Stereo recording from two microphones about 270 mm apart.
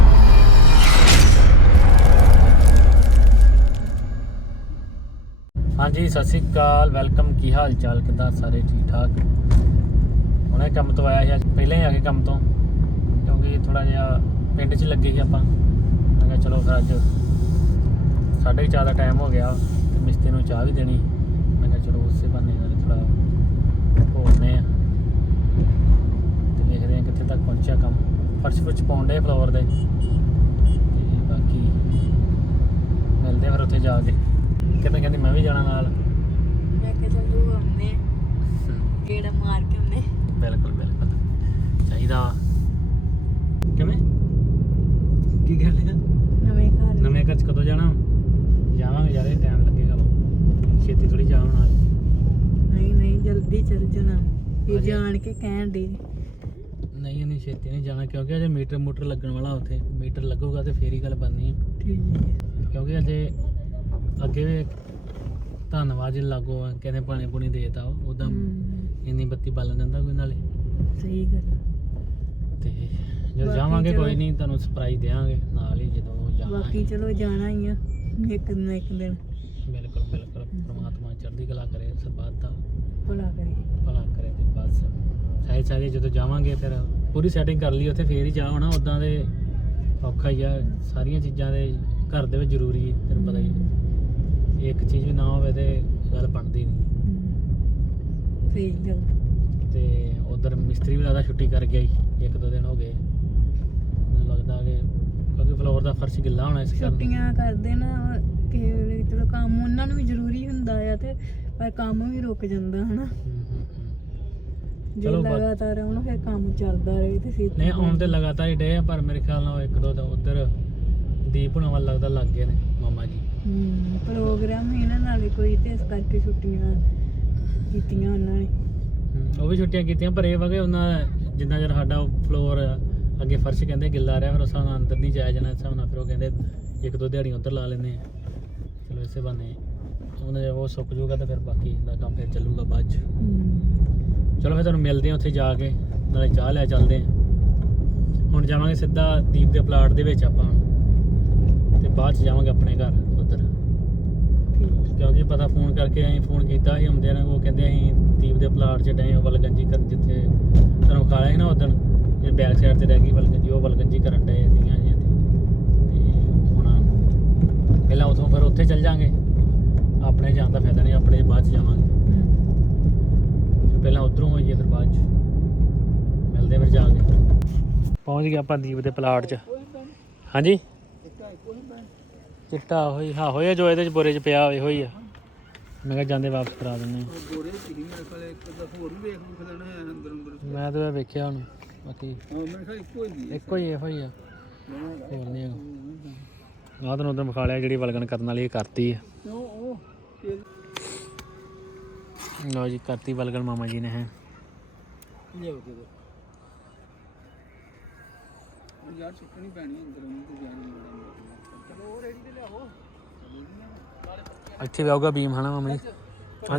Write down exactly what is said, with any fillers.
ਹਾਂਜੀ ਸਤਿ ਸ਼੍ਰੀ ਅਕਾਲ, ਵੈਲਕਮ। ਕੀ ਹਾਲ ਚਾਲ, ਕਿੱਦਾਂ ਸਾਰੇ? ਠੀਕ ਠਾਕ। ਹੁਣੇ ਕੰਮ ਤੋਂ ਆਇਆ ਸੀ ਅੱਜ, ਪਹਿਲਾਂ ਹੀ ਆ ਗਏ ਕੰਮ ਤੋਂ, ਕਿਉਂਕਿ ਥੋੜ੍ਹਾ ਜਿਹਾ ਪਿੰਡ 'ਚ ਲੱਗੇ ਸੀ ਆਪਾਂ। ਮੈਂ ਕਿਹਾ ਚਲੋ ਫਿਰ ਅੱਜ ਸਾਢੇ ਚਾਰ ਦਾ ਟਾਈਮ ਹੋ ਗਿਆ ਅਤੇ ਮਿਸਤਰੀ ਨੂੰ ਚਾਹ ਵੀ ਦੇਣੀ। ਮੈਂ ਕਿਹਾ ਚਲੋ ਉਸੇ ਬਹਾਨੇ ਨਾਲ ਥੋੜ੍ਹਾ ਘੁੰਮਦੇ ਹਾਂ ਅਤੇ ਦੇਖਦੇ ਹਾਂ ਕਿੱਥੇ ਤੱਕ ਪਹੁੰਚਿਆ ਕੰਮ। ਫਰਸ਼ ਫੁਰਸ਼ ਪਾਉਣ ਡੇ ਫਲੋਰ ਦੇ, ਅਤੇ ਬਾਕੀ ਮਿਲਦੇ ਫਿਰ ਉੱਥੇ ਜਾ ਕੇ। ਕਹਿੰਦੇ ਕਹਿੰਦੀ ਮੈਂ ਵੀ ਜਾਣਾ ਨਾਲ। ਮੈਂ ਕਿਹਾ ਚੱਲੂ ਆਉਂਦੇ ਕਿਹੜਾ ਮਾਰ ਕੇ ਆਉਂਦੇ। ਬਿਲਕੁਲ ਬਿਲਕੁਲ ਚਾਹੀਦਾ ਵਾ। ਕਿਵੇਂ ਕੀ ਗੱਲ ਹੈ? ਨਵੇਂ ਘਰ ਨਵੇਂ ਘਰ 'ਚ ਕਦੋਂ ਜਾਣਾ? ਜਾਵਾਂਗੇ ਯਾਰ, ਟਾਈਮ ਲੱਗੇਗਾ, ਛੇਤੀ ਥੋੜੀ ਜਾ ਹੋਣਾ। ਨਹੀਂ ਨਹੀਂ ਜਲਦੀ ਚੱਲ ਜਾਣਾ, ਇਹ ਜਾਣ ਕੇ ਕਹਿਣ ਦੀ। ਨਹੀਂ ਨਹੀਂ ਛੇਤੀ ਨਹੀਂ ਜਾਣਾ, ਕਿਉਂਕਿ ਅਜੇ ਮੀਟਰ ਮੂਟਰ ਲੱਗਣ ਵਾਲਾ। ਉੱਥੇ ਮੀਟਰ ਲੱਗੂਗਾ ਤੇ ਫੇਰ ਹੀ ਗੱਲ ਬਣਨੀ ਹੈ। ਠੀਕ ਹੈ। ਕਿਉਂਕਿ ਅਜੇ ਅੱਗੇ ਵੀ ਧੰਨਵਾਦ ਜੀ ਲਾਗੋ ਕਹਿੰਦੇ ਪਾਣੀ ਪੂਣੀ ਦੇਤਾ, ਉੱਦਾਂ ਇੰਨੀ ਬੱਤੀ ਬਾਲਣ ਦਿੰਦਾ ਕੋਈ ਨਾਲੇ। ਸਹੀ ਗੱਲ। ਤੇ ਜਦੋਂ ਜਾਵਾਂਗੇ ਕੋਈ ਨਹੀਂ, ਤੁਹਾਨੂੰ ਸਰਪ੍ਰਾਈਜ਼ ਦੇਵਾਂਗੇ ਨਾਲ ਹੀ ਜਦੋਂ ਜਾਣਾ। ਬਾਕੀ ਚਲੋ ਜਾਣਾ ਹੀ ਆ ਇੱਕ ਨਾ ਇੱਕ ਦਿਨ। ਬਿਲਕੁਲ ਬਿਲਕੁਲ। ਪਰਮਾਤਮਾ ਚੜ੍ਹਦੀ ਕਲਾ ਕਰੇ, ਸਰਬੱਤ ਦਾ ਭਲਾ ਕਰੇ ਭਲਾ ਕਰੇ। ਤੇ ਬਸ ਸਾਰੇ ਸਾਰੇ ਜਦੋਂ ਜਾਵਾਂਗੇ ਫਿਰ ਪੂਰੀ ਸੈਟਿੰਗ ਕਰ ਲਈ ਉੱਥੇ, ਫੇਰ ਹੀ ਜਾ ਹੋਣਾ। ਉੱਦਾਂ ਦੇ ਔਖਾ ਹੀ ਆ, ਸਾਰੀਆਂ ਚੀਜ਼ਾਂ ਦੇ ਘਰ ਦੇ ਵਿੱਚ ਜ਼ਰੂਰੀ ਹੈ, ਤੈਨੂੰ ਪਤਾ ਹੀ। ਇੱਕ ਚੀਜ਼ ਵੀ ਨਾ ਹੋਵੇ ਤੇ ਗੱਲ ਬਣਦੀ ਨਹੀਂ। ਸਹੀ ਗੱਲ। ਤੇ ਉਧਰ ਮਿਸਤਰੀ ਵੀ ਜ਼ਿਆਦਾ ਛੁੱਟੀ ਕਰ ਗਿਆ ਸੀ, ਇੱਕ ਦੋ ਦਿਨ ਹੋ ਗਏ ਮੈਨੂੰ ਲੱਗਦਾ ਕਿ, ਕਿਉਂਕਿ ਫਲੋਰ ਦਾ ਫਰਸ਼ ਗਿੱਲਾ ਹੋਣਾ ਇਸ ਕਾਰਨ ਛੁੱਟੀਆਂ ਕਰਦੇ ਨਾ। ਕਿ ਚਲੋ ਕੰਮ ਉਹਨਾਂ ਨੂੰ ਵੀ ਜ਼ਰੂਰੀ ਹੁੰਦਾ ਆ, ਤੇ ਪਰ ਕੰਮ ਵੀ ਰੁਕ ਜਾਂਦਾ ਹਨਾ। ਜੇ ਲਗਾਤਾਰ ਆਉਣ ਫਿਰ ਕੰਮ ਚੱਲਦਾ ਰਹੇ ਤੇ ਨਹੀਂ ਆਉਣ ਤੇ ਲਗਾਤਾਰ ਹੀ ਡੇ ਆ। ਪਰ ਮੇਰੇ ਖਿਆਲ ਨਾਲ ਇੱਕ ਦੋ ਉਧਰ ਦੀਪ ਹੁਣਾਂ ਵੱਲ ਲੱਗਦਾ ਲੱਗ ਗਏ ਨੇ ਮਾਮਾ ਜੀ। ਹੂੰ ਪ੍ਰੋਗਰਾਮ ਹੀ ਇਹਨਾਂ ਨਾਲ ਕੋਈ, ਤੇ ਇਸ ਕਰਕੇ ਛੁੱਟੀਆਂ ਕੀਤੀਆਂ ਉਹਨਾਂ ਨੇ। ਉਹ ਵੀ ਛੁੱਟੀਆਂ ਕੀਤੀਆਂ, ਪਰ ਇਹ ਵਾ ਕਿ ਉਹਨਾਂ ਜਿੰਨਾ ਚਿਰ ਸਾਡਾ ਫਲੋਰ ਅੱਗੇ ਫਰਸ਼ ਕਹਿੰਦੇ ਗਿੱਲਾ ਰਿਹਾ, ਫਿਰ ਉਸ ਹਿਸਾਬ ਨਾਲ ਅੰਦਰ ਨਹੀਂ ਜਾਇਆ ਜਾਣਾ। ਇਸ ਹਿਸਾਬ ਨਾਲ ਫਿਰ ਉਹ ਕਹਿੰਦੇ ਇੱਕ ਦੋ ਦਿਹਾੜੀਆਂ ਉੱਧਰ ਲਾ ਲੈਂਦੇ ਆ। ਚਲੋ ਇਸੇ ਬਹਾਨੇ ਉਹਨਾਂ ਉਹ ਸੁੱਕ ਜੂਗਾ ਤਾਂ ਫਿਰ ਬਾਕੀ ਦਾ ਕੰਮ ਫਿਰ ਚੱਲੂਗਾ ਬਾਅਦ 'ਚ। ਚਲੋ ਫਿਰ ਤੁਹਾਨੂੰ ਮਿਲਦੇ ਹਾਂ ਉੱਥੇ ਜਾ ਕੇ, ਨਾਲੇ ਚਾਹ ਲੈ ਚੱਲਦੇ ਹਾਂ। ਹੁਣ ਜਾਵਾਂਗੇ ਸਿੱਧਾ ਦੀਪ ਦੇ ਪਲਾਟ ਦੇ ਵਿੱਚ ਆਪਾਂ, ਅਤੇ ਬਾਅਦ 'ਚ ਜਾਵਾਂਗੇ ਆਪਣੇ ਘਰ ਉੱਧਰ। ਕਿਉਂਕਿ ਪਤਾ ਫੋਨ ਕਰਕੇ ਅਸੀਂ ਫੋਨ ਕੀਤਾ ਸੀ ਆਉਂਦਿਆਂ ਨੂੰ, ਉਹ ਕਹਿੰਦੇ ਅਸੀਂ ਦੀਪ ਦੇ ਪਲਾਟ 'ਚ ਡਏ ਵਲਗੰਜੀ ਕਰਨ, ਜਿੱਥੇ ਤੁਹਾਨੂੰ ਖਾ ਲਿਆ ਸੀ ਨਾ ਉਦੋਂ ਜੇ ਬੈਕ ਸਾਈਡ 'ਤੇ ਰਹਿ ਗਈ ਵਲਗੰਜੀ, ਉਹ ਵਲਗੰਜੀ ਕਰਨ ਡਏ ਦੀਆਂ ਜੀ। ਅਤੇ ਹੁਣ ਪਹਿਲਾਂ ਉੱਥੋਂ ਫਿਰ ਉੱਥੇ ਚੱਲ ਜਾਵਾਂਗੇ। ਆਪਣੇ ਜਾਣ ਦਾ ਫਾਇਦਾ ਨਹੀਂ, ਆਪਣੇ ਬਾਅਦ 'ਚ ਜਾਵਾਂਗੇ। ਪਹਿਲਾਂ ਉੱਧਰੋਂ ਹੋਈਏ ਫਿਰ ਬਾਅਦ 'ਚ ਮਿਲਦੇ ਫਿਰ ਜਾ ਕੇ। ਪਹੁੰਚ ਗਏ ਆਪਾਂ ਦੀਪ ਦੇ ਪਲਾਟ 'ਚ। ਹਾਂਜੀ ਚਿੱਟਾ ਹੋਈ ਹਾਂ ਹੋਇਆ ਜੋ ਇਹਦੇ 'ਚ ਬੋਰੇ 'ਚ ਪਿਆ ਹੋਏ ਹੋਈ ਆ। ਮੈਂ ਕਿਹਾ ਜਾਂਦੇ ਵਾਪਸ ਕਰਾ ਦਿੰਦੇ। ਮੈਂ ਤਾਂ ਵੇਖਿਆ ਹੁਣ, ਬਾਕੀ ਇੱਕੋ ਹੀ ਇਹੋ ਹੀ ਆ, ਹੋਰ ਨਹੀਂ ਹੈਗਾ। ਆਹ ਤੁਹਾਨੂੰ ਉੱਧਰ ਵਿਖਾ ਲਿਆ, ਜਿਹੜੀ ਵਲਗਣ ਕਰਨ ਵਾਲੀ ਕਰਤੀ ਆ। ਲਓ ਜੀ ਕਰਤੀ ਵਲਗਣ ਮਾਮਾ ਜੀ ਨੇ ਹੈ। ਯਾਰ ਚੁੱਕਣੀ ਪੈਣੀ ਅੰਦਰ ਇੱਥੇ ਵੀ ਆਊਗਾ ਬੀਮ ਹੈ ਨਾ ਮਾਮਾ ਜੀ?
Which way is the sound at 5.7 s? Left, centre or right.
Centre.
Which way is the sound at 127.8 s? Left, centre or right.
Centre.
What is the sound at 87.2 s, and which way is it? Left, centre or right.
Speech, centre.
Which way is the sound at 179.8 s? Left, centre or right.
Centre.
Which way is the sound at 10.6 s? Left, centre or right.
Centre.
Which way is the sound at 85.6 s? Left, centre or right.
Centre.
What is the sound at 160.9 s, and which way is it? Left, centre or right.
Speech, centre.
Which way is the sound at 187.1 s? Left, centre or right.
Centre.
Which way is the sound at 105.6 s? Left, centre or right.
Centre.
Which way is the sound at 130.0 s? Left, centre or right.
Centre.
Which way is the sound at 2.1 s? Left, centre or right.
Centre.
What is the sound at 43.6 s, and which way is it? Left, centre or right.
Vehicle, centre.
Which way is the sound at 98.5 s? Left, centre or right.
Centre.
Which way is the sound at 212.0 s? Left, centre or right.
Left.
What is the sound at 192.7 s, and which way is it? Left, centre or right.
Speech, centre.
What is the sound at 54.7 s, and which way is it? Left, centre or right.
Speech, centre.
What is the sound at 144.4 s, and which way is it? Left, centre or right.
Speech, centre.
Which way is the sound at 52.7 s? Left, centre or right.
Centre.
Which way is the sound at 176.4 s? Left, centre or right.
Centre.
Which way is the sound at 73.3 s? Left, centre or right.
Centre.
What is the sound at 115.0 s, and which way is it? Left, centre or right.
Speech, centre.